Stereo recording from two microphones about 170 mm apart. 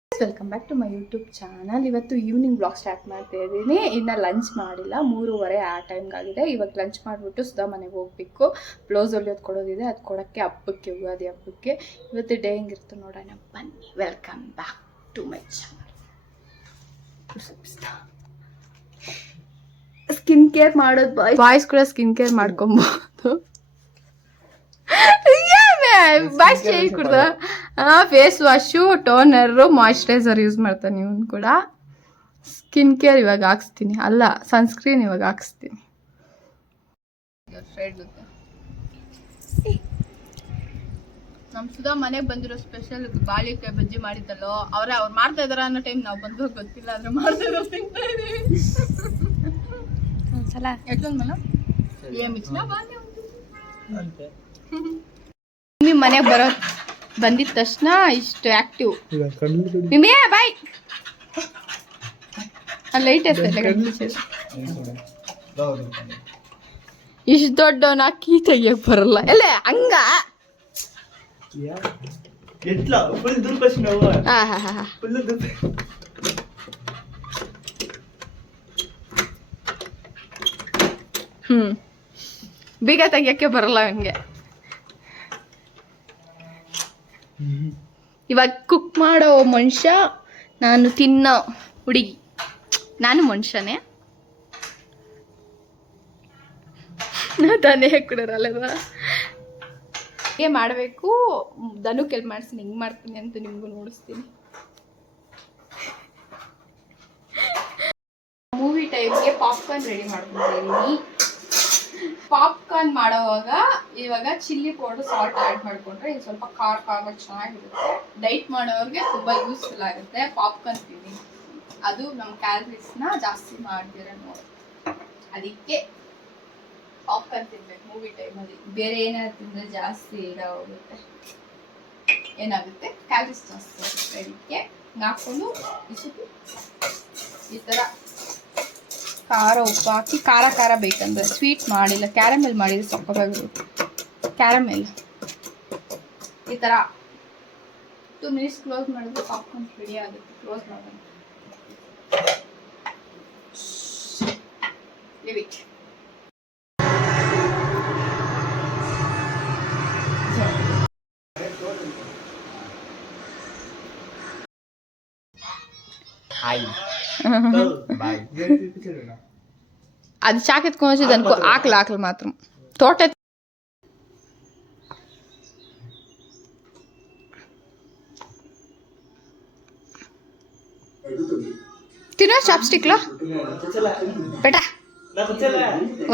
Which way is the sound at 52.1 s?
30° right (ahead or behind).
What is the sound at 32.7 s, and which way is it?
A woman's voice, 10° right (ahead or behind).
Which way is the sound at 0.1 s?
Centre (ahead or behind).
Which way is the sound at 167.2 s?
15° left (ahead or behind).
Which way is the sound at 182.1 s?
15° left (ahead or behind).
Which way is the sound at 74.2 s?
25° left (ahead or behind).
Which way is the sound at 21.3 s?
Centre (ahead or behind).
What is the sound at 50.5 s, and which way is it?
A woman's voice, 10° left (ahead or behind).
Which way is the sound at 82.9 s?
10° left (ahead or behind).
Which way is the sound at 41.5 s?
20° right (ahead or behind).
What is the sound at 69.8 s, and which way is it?
Babbling, 25° left (ahead or behind).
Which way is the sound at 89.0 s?
25° right (ahead or behind).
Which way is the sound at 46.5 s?
10° left (ahead or behind).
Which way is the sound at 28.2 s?
15° right (ahead or behind).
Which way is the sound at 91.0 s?
Centre (ahead or behind).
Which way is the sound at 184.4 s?
20° left (ahead or behind).